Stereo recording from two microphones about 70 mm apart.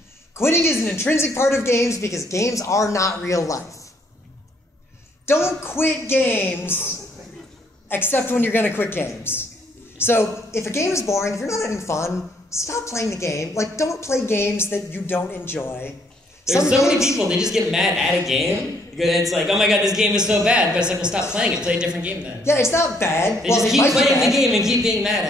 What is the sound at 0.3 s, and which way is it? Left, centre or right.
Speech, left.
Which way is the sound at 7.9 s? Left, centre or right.
Left.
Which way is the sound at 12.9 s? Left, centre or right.
Left.